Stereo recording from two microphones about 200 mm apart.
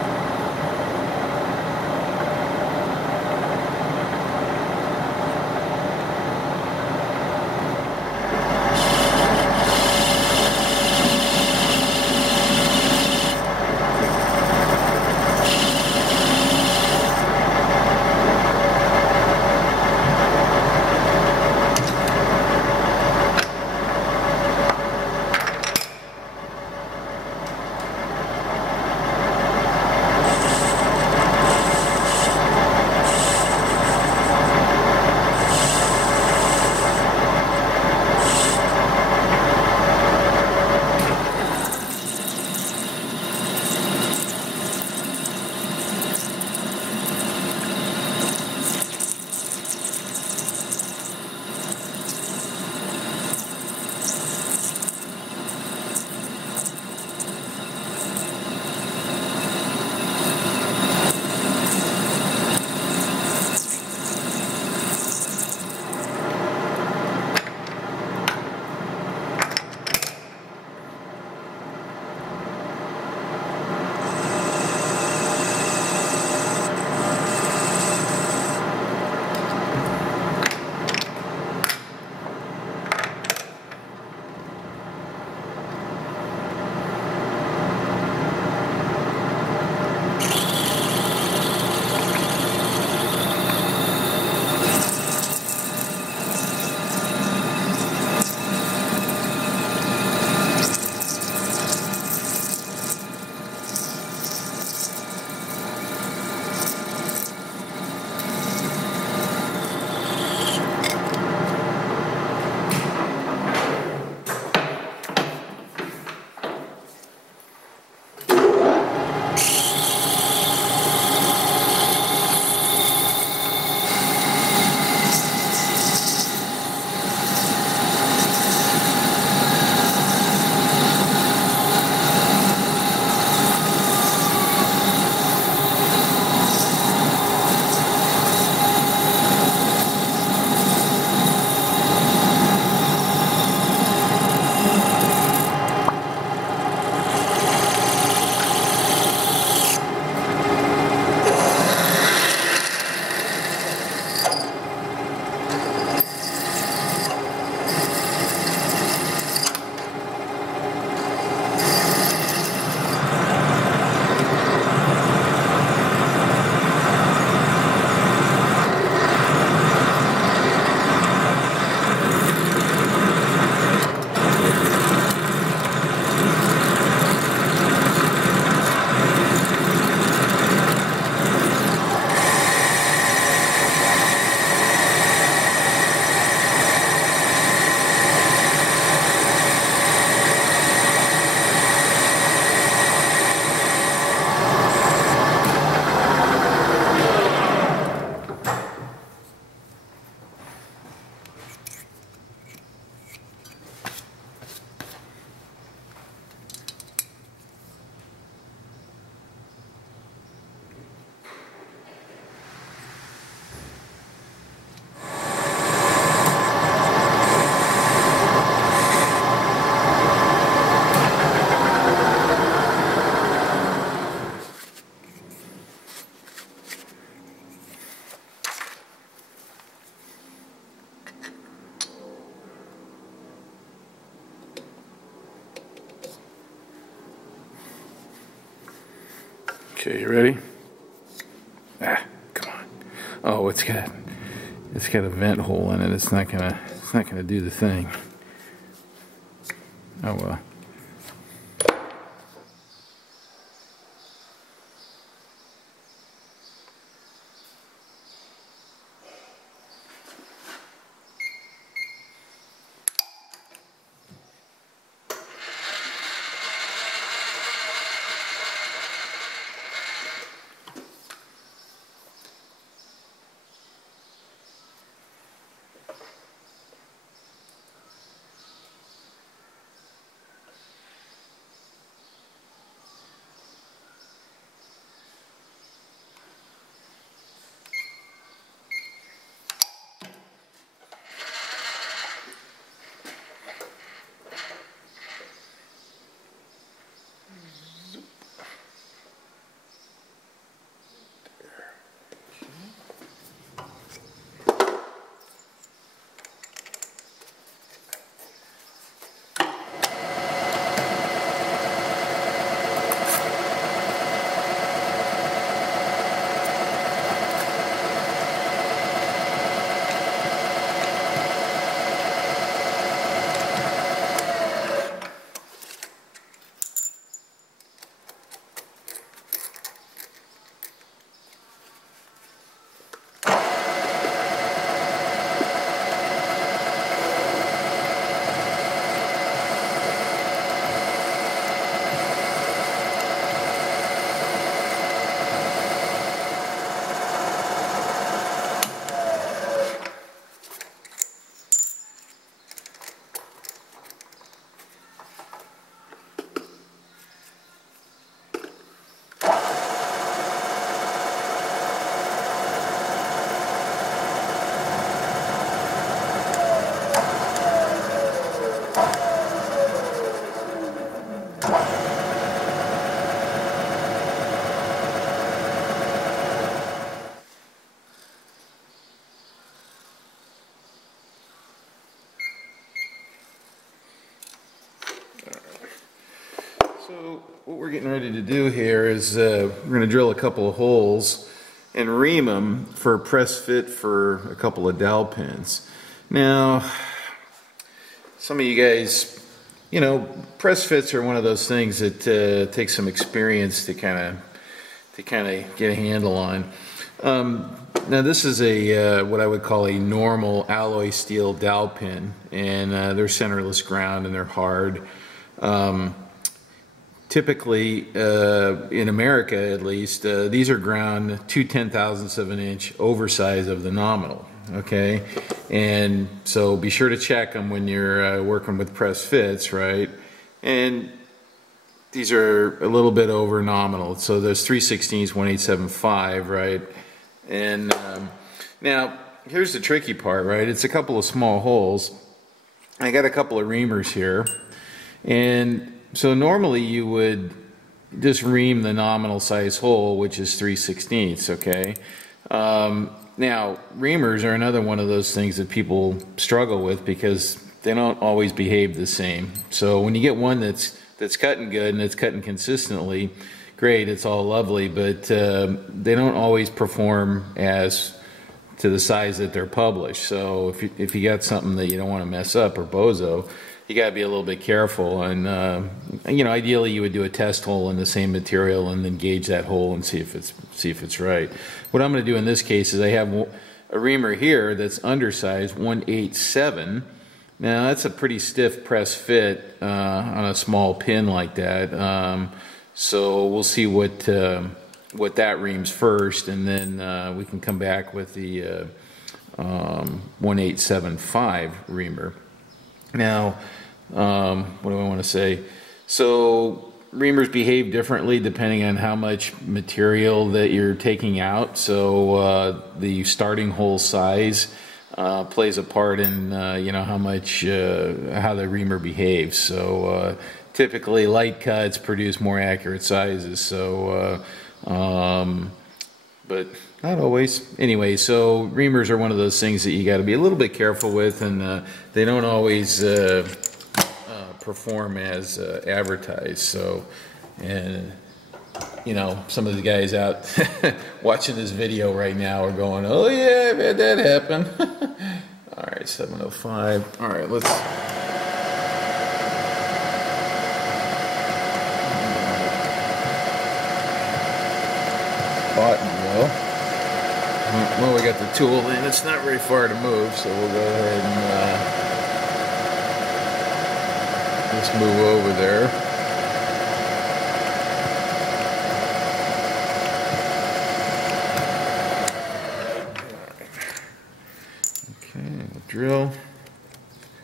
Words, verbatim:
Okay, you ready? Ah, come on. Oh, it's got it's got a vent hole in it. It's not gonna it's not gonna do the thing. Oh well. So what we're getting ready to do here is uh, we're going to drill a couple of holes and ream them for a press fit for a couple of dowel pins. Now, some of you guys, you know, press fits are one of those things that uh, takes some experience to kind of to kind of get a handle on. Um, now this is a uh, what I would call a normal alloy steel dowel pin, and uh, they're centerless ground and they're hard. Um, Typically, uh, in America at least, uh, these are ground two ten thousandths of an inch oversize of the nominal. Okay, and so be sure to check them when you're uh, working with press fits, right? And these are a little bit over nominal, so there's three sixteenths, one eight seven five, right? And um, now here's the tricky part, right? It's a couple of small holes. I got a couple of reamers here, and so normally you would just ream the nominal size hole, which is three sixteenths, okay? Um, now, reamers are another one of those things that people struggle with because they don't always behave the same. So when you get one that's that's cutting good and it's cutting consistently, great, it's all lovely, but uh, they don't always perform as to the size that they're published. So if you, if you got something that you don't want to mess up or bozo, you got to be a little bit careful, and uh, you know, ideally you would do a test hole in the same material and then gauge that hole and see if it's see if it's right. What I'm going to do in this case is I have a reamer here that's undersized, one eighty-seven. Now that's a pretty stiff press fit uh, on a small pin like that. Um, so we'll see what uh, what that reams first, and then uh, we can come back with the uh, um, one eight seven five reamer. Now, um, what do I want to say? So reamers behave differently depending on how much material that you're taking out. So uh, the starting hole size uh, plays a part in uh, you know, how much uh, how the reamer behaves. So uh, typically light cuts produce more accurate sizes. So, uh, um, but not always. Anyway, so reamers are one of those things that you got to be a little bit careful with, and uh, they don't always uh, uh, perform as uh, advertised. So, and you know, some of the guys out watching this video right now are going, "Oh yeah, I've had that happen." All right, seven oh five. All right, let's. Button wheel. Well, we got the tool in. It's not very far to move, so we'll go ahead and uh, just move over there. Okay, we'll drill.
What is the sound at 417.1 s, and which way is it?
Speech, 5° right (ahead or behind).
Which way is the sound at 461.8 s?
5° right (ahead or behind).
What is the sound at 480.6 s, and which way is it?
Speech, 5° right (ahead or behind).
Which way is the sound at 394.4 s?
5° right (ahead or behind).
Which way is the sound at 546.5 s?
5° right (ahead or behind).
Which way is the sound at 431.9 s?
5° right (ahead or behind).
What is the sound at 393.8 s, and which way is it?
Speech, 15° right (ahead or behind).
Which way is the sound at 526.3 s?
5° right (ahead or behind).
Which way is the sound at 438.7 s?
5° right (ahead or behind).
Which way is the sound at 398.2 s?
5° right (ahead or behind).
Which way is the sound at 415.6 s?
5° right (ahead or behind).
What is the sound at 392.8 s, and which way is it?
Speech, 10° right (ahead or behind).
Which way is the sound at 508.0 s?
5° right (ahead or behind).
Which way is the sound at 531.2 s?
5° right (ahead or behind).